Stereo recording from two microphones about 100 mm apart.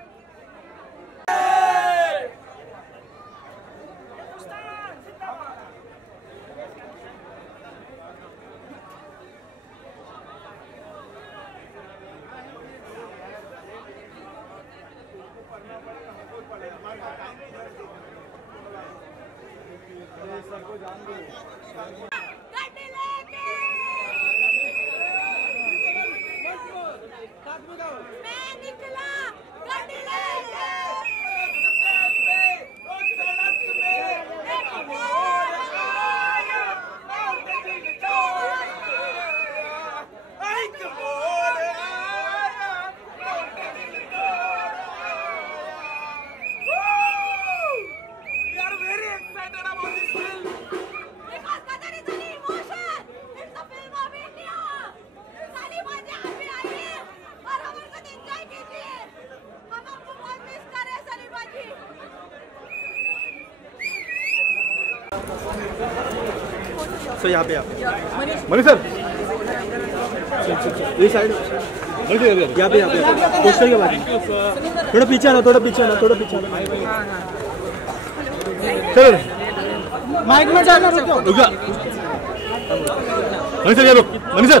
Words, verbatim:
sir यहाँ पे आप मनी सर ये साइड यहाँ पे यहाँ पे पोस्टर के बाद थोड़ा पीछे आना थोड़ा पीछे आना थोड़ा पीछे आना सर माइक में जाना रुको मनी सर ये रुक मनी सर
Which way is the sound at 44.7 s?
10° left (ahead or behind).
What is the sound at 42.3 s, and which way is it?
Chatter, 10° left (ahead or behind).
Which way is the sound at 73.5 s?
25° left (ahead or behind).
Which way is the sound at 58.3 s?
5° right (ahead or behind).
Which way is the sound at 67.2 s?
70° right (ahead or behind).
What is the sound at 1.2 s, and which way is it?
Crowd, 5° right (ahead or behind).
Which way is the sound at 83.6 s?
65° right (ahead or behind).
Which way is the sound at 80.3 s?
65° left (ahead or behind).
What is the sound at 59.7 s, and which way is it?
Chatter, 10° right (ahead or behind).